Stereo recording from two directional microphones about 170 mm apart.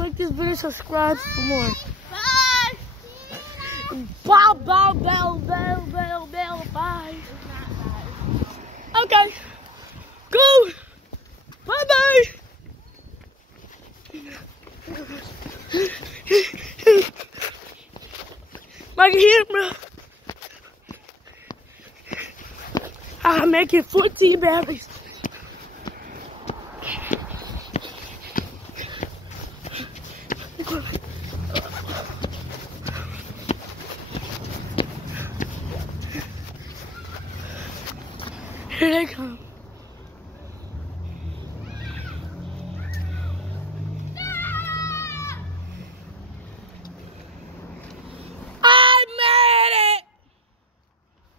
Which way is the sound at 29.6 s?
40° left (ahead or behind).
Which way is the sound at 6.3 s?
5° right (ahead or behind).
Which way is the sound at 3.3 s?
15° right (ahead or behind).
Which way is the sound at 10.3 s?
25° right (ahead or behind).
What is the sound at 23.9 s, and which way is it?
Speech, 20° right (ahead or behind).